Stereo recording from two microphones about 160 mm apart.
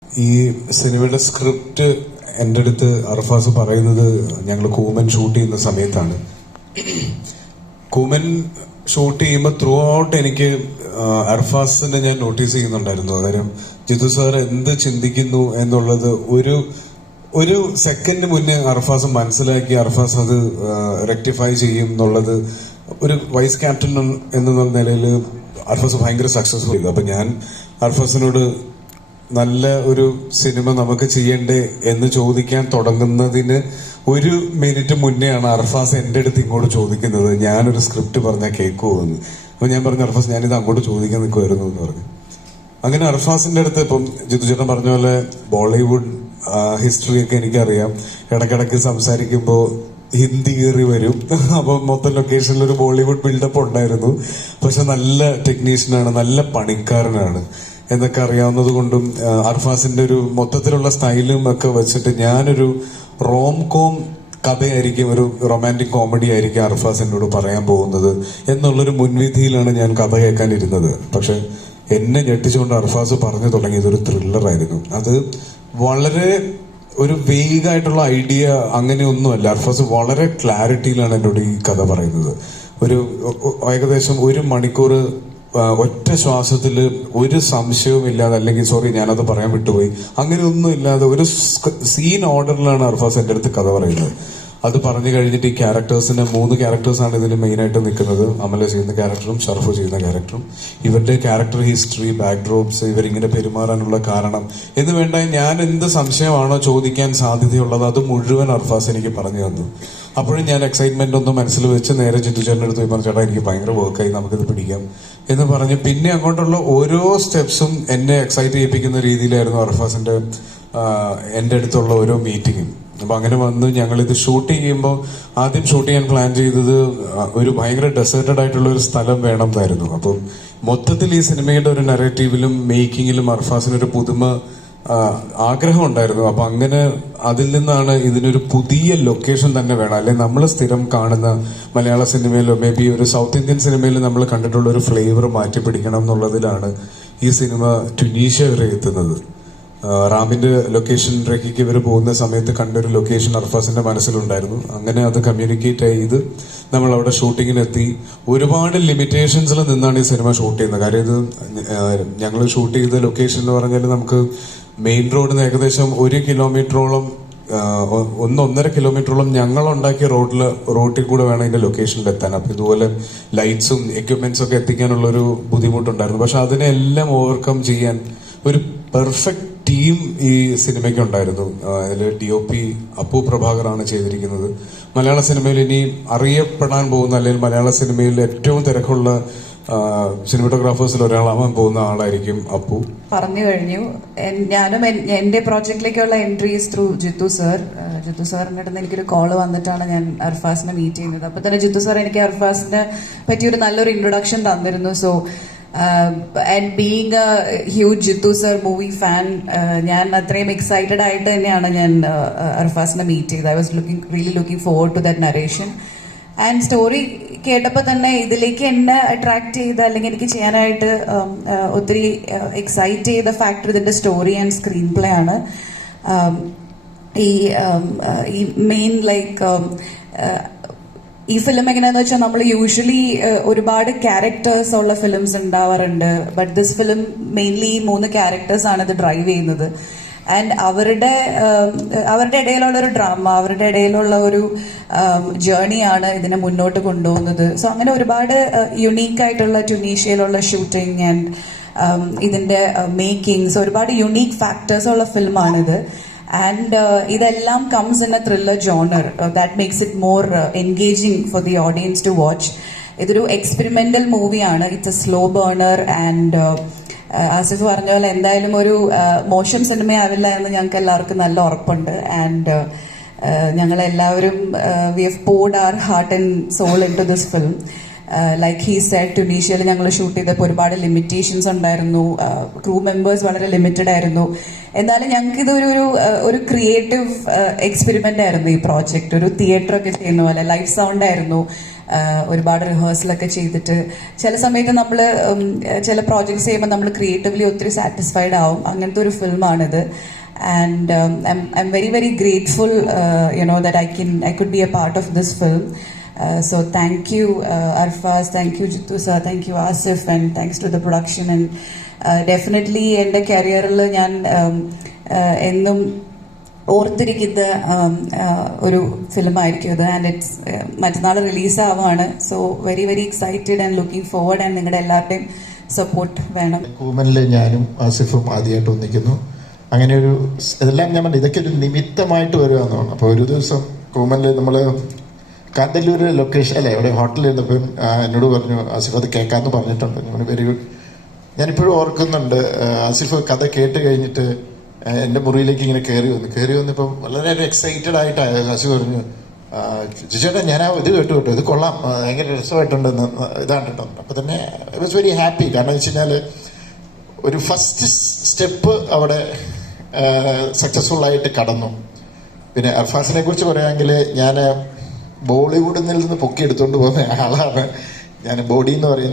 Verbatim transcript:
ഈ സിനിമയുടെ സ്ക്രിപ്റ്റ് എൻ്റെ അടുത്ത് അർഫാസ് പറയുന്നത് ഞങ്ങൾ കൂമൻ ഷൂട്ട് ചെയ്യുന്ന സമയത്താണ്. കൂമൻ ഷൂട്ട് ചെയ്യുമ്പോൾ ത്രൂ ഔട്ട് എനിക്ക് അർഫാസിനെ ഞാൻ നോട്ടീസ് ചെയ്യുന്നുണ്ടായിരുന്നു. കാര്യം ജിത്തു സാർ എന്ത് ചിന്തിക്കുന്നു എന്നുള്ളത് ഒരു ഒരു സെക്കൻഡ് മുന്നേ അർഫാസ് മനസ്സിലാക്കി അർഫാസ് അത് റെക്ടിഫൈ ചെയ്യും എന്നുള്ളത് ഒരു വൈസ് ക്യാപ്റ്റൻ എന്നുള്ള നിലയിൽ അർഫാസ് ഭയങ്കര സക്സസ്ഫുൾ ചെയ്തു. അപ്പൊ ഞാൻ അർഫാസിനോട് നല്ല ഒരു സിനിമ നമുക്ക് ചെയ്യണ്ടേ എന്ന് ചോദിക്കാൻ തുടങ്ങുന്നതിന് ഒരു മിനിറ്റ് മുന്നെയാണ് അർഫാസ് എന്റെ അടുത്ത് ഇങ്ങോട്ട് ചോദിക്കുന്നത്, ഞാനൊരു സ്ക്രിപ്റ്റ് പറഞ്ഞാൽ കേൾക്കുമോ എന്ന്. അപ്പൊ ഞാൻ പറഞ്ഞു, അർഫാസ് ഞാനിത് അങ്ങോട്ട് ചോദിക്കാൻ നിൽക്കുമായിരുന്നു എന്ന് പറഞ്ഞു. അങ്ങനെ അർഫാസിന്റെ അടുത്ത് ഇപ്പം ജിത്തു ചേട്ടൻ പറഞ്ഞ പോലെ ബോളിവുഡ് ഹിസ്റ്ററിയൊക്കെ എനിക്കറിയാം. ഇടയ്ക്കിടയ്ക്ക് സംസാരിക്കുമ്പോൾ ഹിന്ദി കയറി വരും. അപ്പൊ മൊത്തം ലൊക്കേഷനിൽ ഒരു ബോളിവുഡ് ബിൽഡപ്പ് ഉണ്ടായിരുന്നു. പക്ഷെ നല്ല ടെക്നീഷ്യനാണ്, നല്ല പണിക്കാരനാണ് എന്നൊക്കെ അറിയാവുന്നത് കൊണ്ടും അർഫാസിന്റെ ഒരു മൊത്തത്തിലുള്ള സ്റ്റൈലും ഒക്കെ വെച്ചിട്ട് ഞാനൊരു റോം കോം കഥയായിരിക്കും, ഒരു റൊമാൻറ്റിക് കോമഡി ആയിരിക്കും അർഫാസ് എന്നോട് പറയാൻ പോകുന്നത് എന്നുള്ളൊരു മുൻവിധിയിലാണ് ഞാൻ കഥ കേൾക്കാനിരുന്നത്. പക്ഷെ എന്നെ ഞെട്ടിച്ചുകൊണ്ട് അർഫാസ് പറഞ്ഞു തുടങ്ങിയത് ഒരു ത്രില്ലറായിരുന്നു. അത് വളരെ ഒരു വേഗായിട്ടുള്ള ഐഡിയ അങ്ങനെയൊന്നുമല്ല. അർഫാസ് വളരെ ക്ലാരിറ്റിയിലാണ് എന്നോട് ഈ കഥ പറയുന്നത്. ഒരു ഏകദേശം ഒരു മണിക്കൂർ ഒറ്റ ശ്വാസത്തിൽ ഒരു സംശയവും ഇല്ലാതെ, അല്ലെങ്കിൽ സോറി ഞാനത് പറയാൻ വിട്ടുപോയി, അങ്ങനെയൊന്നും ഇല്ലാതെ ഒരു സീൻ ഓർഡറിലാണ് അർഫാസ് എൻ്റെ അടുത്ത് കഥ പറയുന്നത്. അത് പറഞ്ഞു കഴിഞ്ഞിട്ട് ഈ ക്യാരക്ടേഴ്സിന് മൂന്ന് ക്യാരക്ടേഴ്സാണ് ഇതിൽ മെയിനായിട്ട് നിൽക്കുന്നത്. അമല ചെയ്യുന്ന ക്യാരക്ടറും ഷർഫു ചെയ്യുന്ന ക്യാരക്ടറും ഇവരുടെ ക്യാരക്ടർ ഹിസ്റ്ററി, ബാക്ക്ഡ്രോപ്സ്, ഇവരിങ്ങനെ പെരുമാറാനുള്ള കാരണം എന്ന് വേണ്ട ഞാൻ എന്ത് സംശയമാണോ ചോദിക്കാൻ സാധ്യതയുള്ളത് അത് മുഴുവൻ അർഫാസ് എനിക്ക് പറഞ്ഞു തന്നു. അപ്പോഴും ഞാൻ എക്സൈറ്റ്മെന്റ് ഒന്നും മനസ്സിൽ വെച്ച് നേരെ ജിത്തു ചേട്ടൻ്റെ അടുത്ത് പോയി പറഞ്ഞു, ചേട്ടാ എനിക്ക് ഭയങ്കര വർക്കായി, നമുക്കിത് പിടിക്കാം എന്ന് പറഞ്ഞ് പിന്നെ അങ്ങോട്ടുള്ള ഓരോ സ്റ്റെപ്സും എന്നെ എക്സൈറ്റ് ചെയ്യിപ്പിക്കുന്ന രീതിയിലായിരുന്നു അർഫാസിന്റെ എൻ്റെ അടുത്തുള്ള ഓരോ മീറ്റിങ്ങും. അപ്പൊ അങ്ങനെ വന്ന് ഞങ്ങളിത് ഷൂട്ട് ചെയ്യുമ്പോൾ ആദ്യം ഷൂട്ട് ചെയ്യാൻ പ്ലാൻ ചെയ്തത് ഒരു ഭയങ്കര ഡെസേർട്ടഡ് ആയിട്ടുള്ള ഒരു സ്ഥലം വേണം എന്നായിരുന്നു. അപ്പം മൊത്തത്തിൽ ഈ സിനിമയുടെ ഒരു നറേറ്റീവിലും മേക്കിങ്ങിലും അർഫാസിനൊരു പുതുമ ആഗ്രഹം ഉണ്ടായിരുന്നു. അപ്പൊ അങ്ങനെ അതിൽ നിന്നാണ് ഇതിനൊരു പുതിയ ലൊക്കേഷൻ തന്നെ വേണം, അല്ലെ നമ്മൾ സ്ഥിരം കാണുന്ന മലയാള സിനിമയിലോ മേ ബി ഒരു സൗത്ത് ഇന്ത്യൻ സിനിമയിൽ നമ്മൾ കണ്ടിട്ടുള്ള ഒരു ഫ്ലേവർ മാറ്റി പിടിക്കണം എന്നുള്ളതിലാണ് ഈ സിനിമ ട്യുണീഷ്യ വരെ എത്തുന്നത്. റാമിന്റെ ലൊക്കേഷൻ റെക്കിക്ക് ഇവർ പോകുന്ന സമയത്ത് കണ്ടൊരു ലൊക്കേഷൻ അർഫാസിന്റെ മനസ്സിലുണ്ടായിരുന്നു. അങ്ങനെ അത് കമ്മ്യൂണിക്കേറ്റ് ചെയ്ത് നമ്മൾ അവിടെ ഷൂട്ടിങ്ങിനെത്തി. ഒരുപാട് ലിമിറ്റേഷൻസിൽ നിന്നാണ് ഈ സിനിമ ഷൂട്ട് ചെയ്യുന്നത്. കാര്യം ഇത് ഞങ്ങൾ ഷൂട്ട് ചെയ്ത ലൊക്കേഷൻ എന്ന് പറഞ്ഞാൽ നമുക്ക് മെയിൻ റോഡിൽ നിന്ന് ഏകദേശം ഒരു കിലോമീറ്ററോളം ഒന്നൊന്നര കിലോമീറ്ററോളം ഞങ്ങൾ ഉണ്ടാക്കിയ റോഡിൽ റോട്ടിൽ കൂടെ വേണം ഇതിന്റെ ലൊക്കേഷനിൽ എത്താൻ. അപ്പൊ ഇതുപോലെ ലൈറ്റ്സും എക്യുപ്മെന്റ്സും ഒക്കെ എത്തിക്കാനുള്ളൊരു ബുദ്ധിമുട്ടുണ്ടായിരുന്നു. പക്ഷെ അതിനെല്ലാം ഓവർകം ചെയ്യാൻ ഒരു പെർഫെക്റ്റ് ടീം ഈ സിനിമയ്ക്ക് ഉണ്ടായിരുന്നു. അതിൽ ഡി ഒ പി അപ്പു പ്രഭാകറാണ് ചെയ്തിരിക്കുന്നത്. മലയാള സിനിമയിൽ ഇനി അറിയപ്പെടാൻ പോകുന്ന, അല്ലെങ്കിൽ മലയാള സിനിമയിൽ ഏറ്റവും തിരക്കുള്ള സിനിമാറ്റോഗ്രാഫേഴ്സിൽ ഒരാളാവാൻ പോകുന്ന ആളായിരിക്കും അപ്പു. പറഞ്ഞു കഴിഞ്ഞു. ഞാനും എന്റെ പ്രോജക്റ്റിലേക്കുള്ള entries through Jithu sir. Jithu സാറിൻ്റെ അടുത്ത് എനിക്കൊരു കോള് വന്നിട്ടാണ് ഞാൻ അർഫാസിനെ മീറ്റ് ചെയ്യുന്നത്. അപ്പോൾ തന്നെ ജിത്തു സാർ എനിക്ക് അർഫാസിനെ പറ്റിയൊരു നല്ലൊരു ഇൻട്രൊഡക്ഷൻ തന്നിരുന്നു. So and being A huge Jithu sir movie fan, ഞാൻ അത്രയും എക്സൈറ്റഡ് ആയിട്ട് തന്നെയാണ് ഞാൻ അർഫാസിനെ മീറ്റ് ചെയ്തത്. I was looking really looking forward to that narration. And story കേട്ടപ്പോൾ തന്നെ ഇതിലേക്ക് എന്നെ അട്രാക്ട് ചെയ്ത അല്ലെങ്കിൽ എനിക്ക് ചെയ്യാനായിട്ട് ഒത്തിരി എക്സൈറ്റ് ചെയ്ത ഫാക്ടർ ഇതിൻ്റെ സ്റ്റോറി ആൻഡ് സ്ക്രീൻ പ്ലേ ആണ്. ഈ ഈ മെയിൻ ലൈക്ക് ഈ ഫിലിം എങ്ങനെയാന്ന് വെച്ചാൽ നമ്മൾ യൂഷ്വലി ഒരുപാട് ക്യാരക്ടേഴ്സ് ഉള്ള ഫിലിംസ് ഉണ്ടാവാറുണ്ട്. ബട്ട് ദിസ് ഫിലിം മെയിൻലി മൂന്ന് ക്യാരക്ടേഴ്സ് ആണ് ഇത് ഡ്രൈവ് ചെയ്യുന്നത്. ആൻഡ് അവരുടെ അവരുടെ ഇടയിലുള്ള ഒരു ഡ്രാമ, അവരുടെ ഇടയിലുള്ള ഒരു ജേർണിയാണ് ഇതിനെ മുന്നോട്ട് കൊണ്ടുപോകുന്നത്. സോ അങ്ങനെ ഒരുപാട് യുണീക്കായിട്ടുള്ള ട്യൂണീഷ്യയിലുള്ള ഷൂട്ടിങ് ആൻഡ് ഇതിന്റെ മേക്കിങ്സ്, ഒരുപാട് യുണീക്ക് ഫാക്ടേഴ്സ് ഉള്ള ഫിലിമാണിത്. ആൻഡ് ഇതെല്ലാം comes in A thriller genre that makes it more engaging for the audience to watch. ഇതൊരു എക്സ്പെരിമെന്റൽ മൂവിയാണ്. It's A slow burner. And Asif പറഞ്ഞ പോലെ എന്തായാലും ഒരു മോശം സിനിമയാവില്ല എന്ന് ഞങ്ങൾക്ക് എല്ലാവർക്കും നല്ല ഉറപ്പുണ്ട്. ആൻഡ് ഞങ്ങളെല്ലാവരും we have poured our heart and soul into this film. Like he said, ട്യൂണീഷ്യയിൽ ഞങ്ങൾ ഷൂട്ട് ചെയ്തപ്പോൾ ഒരുപാട് ലിമിറ്റേഷൻസ് ഉണ്ടായിരുന്നു, ക്രൂ മെമ്പേഴ്സ് വളരെ ലിമിറ്റഡ് ആയിരുന്നു. എന്നാലും ഞങ്ങൾക്ക് ഇതൊരു ഒരു ക്രിയേറ്റീവ് എക്സ്പെരിമെന്റ് ആയിരുന്നു ഈ പ്രോജക്റ്റ്. ഒരു തിയേറ്റർ ഒക്കെ ചെയ്യുന്ന പോലെ ലൈവ് സൗണ്ട് ആയിരുന്നു. ഒരുപാട് റിഹേഴ്സലൊക്കെ ചെയ്തിട്ട് ചില സമയത്ത് നമ്മൾ ചില പ്രോജക്ട്സ് ചെയ്യുമ്പോൾ നമ്മൾ ക്രിയേറ്റീവ്ലി ഒത്തിരി സാറ്റിസ്ഫൈഡ് ആവും. അങ്ങനത്തെ ഒരു ഫിലിമാണിത്. And I am very very grateful you know that I can I could be A part of this film. Uh, so thank you uh, Arfaz, thank you Jittu sir, thank you Asif, and thanks to the production. And uh, definitely ende career il njan ennum ഓർത്തിരിക്കുന്ന ഒരു film ആയിരിക്കും ഇത്. And it's മറ്റന്നാൾ release ആവുകയാണ്. So very very excited and looking forward. And നിങ്ങളുടെ എല്ലാവരുടെയും support വേണം. കൂമനിൽ ഞാനും ആസിഫും ആദ്യമായിട്ട് ഒന്നിക്കുന്നു. അങ്ങനെ ഒരു ഇതെല്ലാം ഞാൻ പറഞ്ഞു, ഇതൊക്കെ ഒരു നിമിത്തമായിട്ട് വരുവാന്ന് തോന്നുന്നു. അപ്പോൾ ഒരു ദിവസം കൂമനിൽ നമ്മൾ കാന്തല്ലൂർ ലൊക്കേഷൻ അല്ലേ, അവിടെ ഹോട്ടലിൽ ഇരുന്നപ്പോൾ എന്നോട് പറഞ്ഞു ആസിഫ് അത് കേൾക്കാമെന്ന് പറഞ്ഞിട്ടുണ്ട്. ഞാൻ വെരി ഗുഡ്. ഞാനിപ്പോഴും ഓർക്കുന്നുണ്ട്, ആസിഫ് കഥ കേട്ട് കഴിഞ്ഞിട്ട് എൻ്റെ മുറിയിലേക്ക് ഇങ്ങനെ കയറി വന്നു കയറി വന്നിപ്പം വളരെ എക്സൈറ്റഡ് ആയിട്ടാണ്. ആസിഫ് പറഞ്ഞു, ചേട്ടാ ഞാൻ ആ ഇത് കേട്ടു കേട്ടോ, ഇത് കൊള്ളാം, ഭയങ്കര രസമായിട്ടുണ്ട്, ഇതാണ് കേട്ടോ. അപ്പോൾ തന്നെ ഐ വാസ് വെരി ഹാപ്പി. കാരണം എന്ന് വെച്ച് കഴിഞ്ഞാൽ ഒരു ഫസ്റ്റ് സ്റ്റെപ്പ് അവിടെ സക്സസ്ഫുൾ ആയിട്ട് കടന്നു. പിന്നെ അർഫാസിനെ കുറിച്ച് പറയുകയാണെങ്കിൽ ഞാൻ ബോളിവുഡിൽ നിന്ന് പൊക്കി എടുത്തുകൊണ്ട് പോകുന്ന ആളാണ്. ഞാൻ ബോഡി എന്ന് പറയുന്നത്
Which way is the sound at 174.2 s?
30° left (ahead or behind).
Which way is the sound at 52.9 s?
40° left (ahead or behind).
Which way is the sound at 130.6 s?
35° left (ahead or behind).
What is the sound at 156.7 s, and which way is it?
A man's voice, 40° left (ahead or behind).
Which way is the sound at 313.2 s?
55° left (ahead or behind).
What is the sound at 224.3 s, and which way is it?
Speech, 20° left (ahead or behind).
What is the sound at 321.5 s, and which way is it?
A woman's voice, 40° left (ahead or behind).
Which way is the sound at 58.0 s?
40° left (ahead or behind).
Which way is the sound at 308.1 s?
15° left (ahead or behind).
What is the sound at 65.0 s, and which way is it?
A man's voice, 25° left (ahead or behind).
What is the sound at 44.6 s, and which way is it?
Speech, 15° left (ahead or behind).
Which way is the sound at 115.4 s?
35° left (ahead or behind).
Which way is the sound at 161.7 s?
40° left (ahead or behind).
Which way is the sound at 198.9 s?
50° left (ahead or behind).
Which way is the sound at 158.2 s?
35° left (ahead or behind).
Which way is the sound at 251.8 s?
45° left (ahead or behind).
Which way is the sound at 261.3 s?
55° left (ahead or behind).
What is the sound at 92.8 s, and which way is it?
A man's voice, 30° left (ahead or behind).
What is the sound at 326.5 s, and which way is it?
A man's voice, 60° left (ahead or behind).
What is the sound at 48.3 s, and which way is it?
A man's voice, 35° left (ahead or behind).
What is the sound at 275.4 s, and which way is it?
Speech, 50° left (ahead or behind).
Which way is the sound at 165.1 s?
40° left (ahead or behind).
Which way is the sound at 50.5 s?
40° left (ahead or behind).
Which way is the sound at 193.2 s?
55° left (ahead or behind).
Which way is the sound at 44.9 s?
40° left (ahead or behind).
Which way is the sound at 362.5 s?
55° left (ahead or behind).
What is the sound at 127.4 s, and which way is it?
A man's voice, 30° left (ahead or behind).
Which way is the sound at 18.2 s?
20° left (ahead or behind).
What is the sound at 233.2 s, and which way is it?
Speech, 45° left (ahead or behind).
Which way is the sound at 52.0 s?
40° left (ahead or behind).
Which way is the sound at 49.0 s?
20° left (ahead or behind).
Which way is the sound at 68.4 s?
40° left (ahead or behind).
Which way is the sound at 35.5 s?
40° left (ahead or behind).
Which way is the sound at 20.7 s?
45° left (ahead or behind).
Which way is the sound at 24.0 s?
45° left (ahead or behind).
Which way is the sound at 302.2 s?
15° left (ahead or behind).